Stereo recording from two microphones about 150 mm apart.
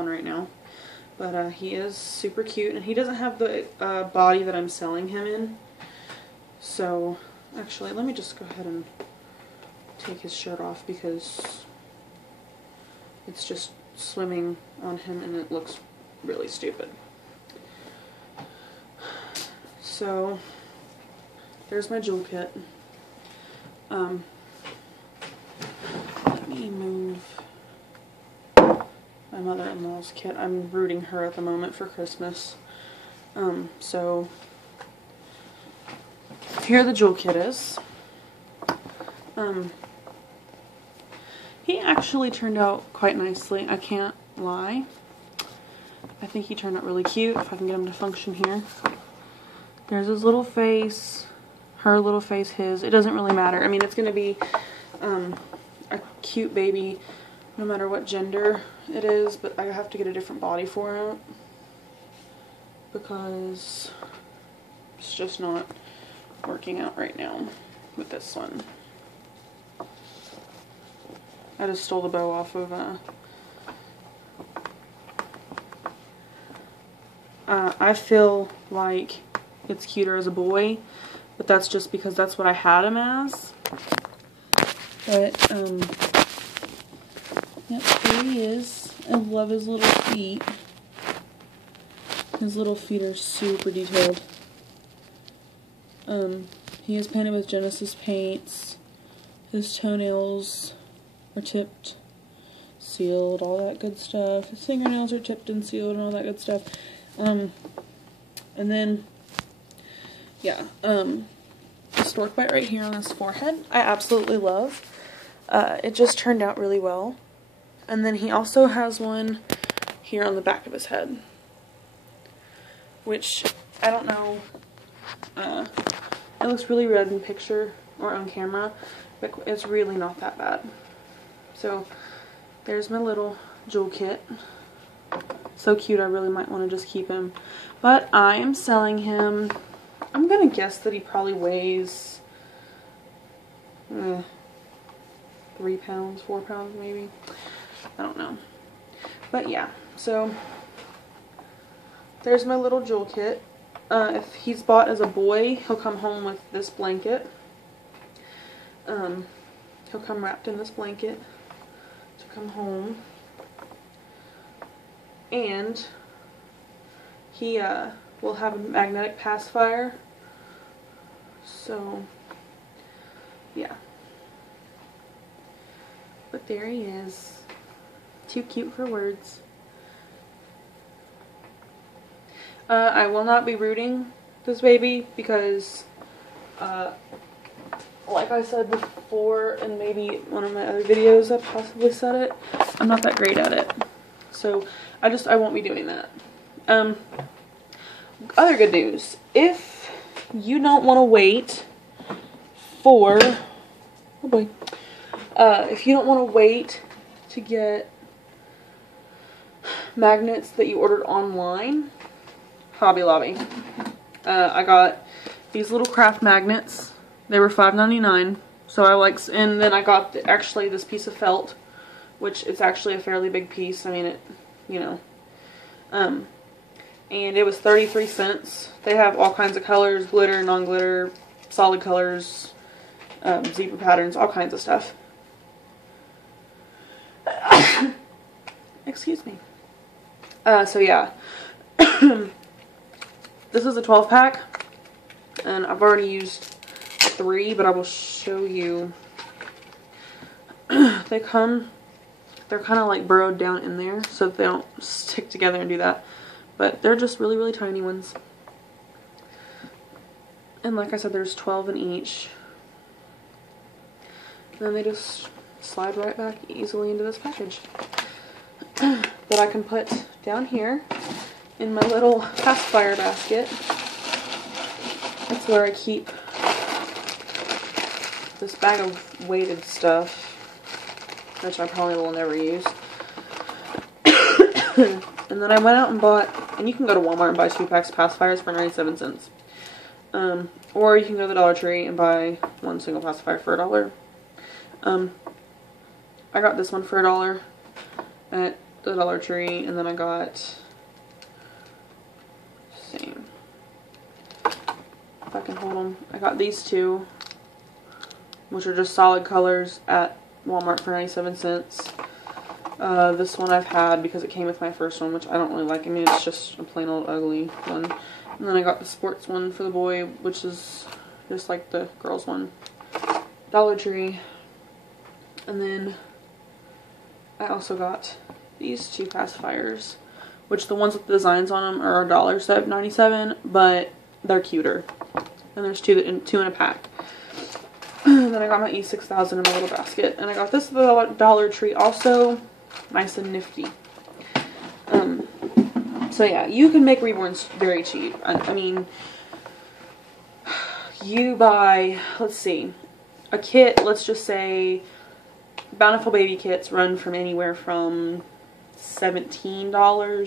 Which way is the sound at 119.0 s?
25° left (ahead or behind).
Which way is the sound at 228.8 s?
20° left (ahead or behind).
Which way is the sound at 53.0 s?
60° left (ahead or behind).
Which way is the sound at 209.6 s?
20° left (ahead or behind).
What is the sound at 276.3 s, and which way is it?
Crushing, centre (ahead or behind).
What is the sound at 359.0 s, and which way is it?
Speech, 15° left (ahead or behind).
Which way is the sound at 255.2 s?
35° left (ahead or behind).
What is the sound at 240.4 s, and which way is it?
Cough, 20° left (ahead or behind).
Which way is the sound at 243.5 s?
25° left (ahead or behind).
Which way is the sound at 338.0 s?
25° left (ahead or behind).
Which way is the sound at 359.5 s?
25° left (ahead or behind).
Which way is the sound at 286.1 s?
20° left (ahead or behind).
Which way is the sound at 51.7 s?
55° left (ahead or behind).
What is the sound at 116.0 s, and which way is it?
Speech, 25° left (ahead or behind).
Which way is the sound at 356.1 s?
25° left (ahead or behind).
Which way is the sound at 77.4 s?
50° left (ahead or behind).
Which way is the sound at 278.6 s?
20° left (ahead or behind).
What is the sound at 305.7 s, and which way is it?
Speech, 20° left (ahead or behind).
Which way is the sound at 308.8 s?
35° left (ahead or behind).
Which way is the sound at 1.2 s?
25° left (ahead or behind).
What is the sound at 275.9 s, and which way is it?
Speech, 15° left (ahead or behind).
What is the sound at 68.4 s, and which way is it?
Speech, 45° left (ahead or behind).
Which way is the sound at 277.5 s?
15° left (ahead or behind).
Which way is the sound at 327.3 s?
20° left (ahead or behind).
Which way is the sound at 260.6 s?
30° left (ahead or behind).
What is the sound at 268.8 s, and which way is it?
Speech, 10° left (ahead or behind).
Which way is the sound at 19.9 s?
25° left (ahead or behind).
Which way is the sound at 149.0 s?
20° left (ahead or behind).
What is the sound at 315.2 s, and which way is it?
Speech, 20° left (ahead or behind).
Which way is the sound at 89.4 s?
45° left (ahead or behind).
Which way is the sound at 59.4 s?
35° left (ahead or behind).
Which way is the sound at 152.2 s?
25° left (ahead or behind).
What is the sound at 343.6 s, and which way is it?
Speech, 25° left (ahead or behind).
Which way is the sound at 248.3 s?
10° left (ahead or behind).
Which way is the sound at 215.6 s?
35° left (ahead or behind).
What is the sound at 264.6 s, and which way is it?
Speech, 20° left (ahead or behind).